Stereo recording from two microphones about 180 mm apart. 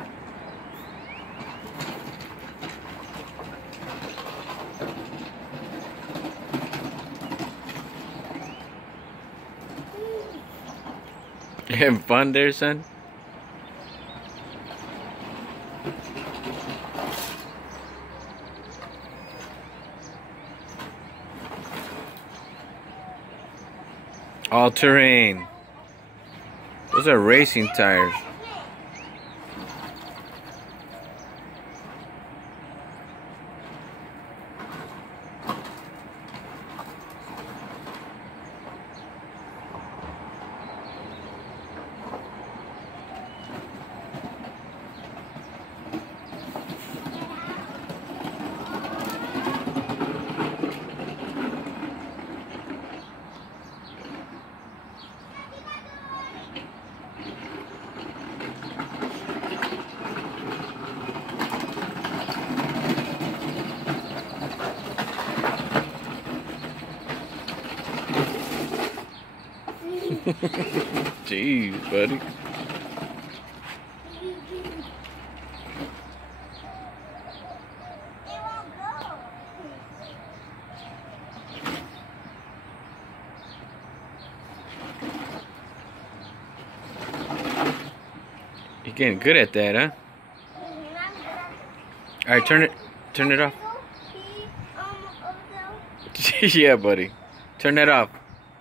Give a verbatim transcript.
You having fun there, son? All terrain. Those are racing tires. Jeez, buddy. You're getting good at that, huh? All right, turn it, turn it off. Yeah, buddy. Turn that off.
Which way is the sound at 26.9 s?
10° left (ahead or behind).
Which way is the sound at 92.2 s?
10° left (ahead or behind).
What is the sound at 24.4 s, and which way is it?
Speech, 10° left (ahead or behind).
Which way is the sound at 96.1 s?
5° left (ahead or behind).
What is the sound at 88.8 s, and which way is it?
Speech, 5° left (ahead or behind).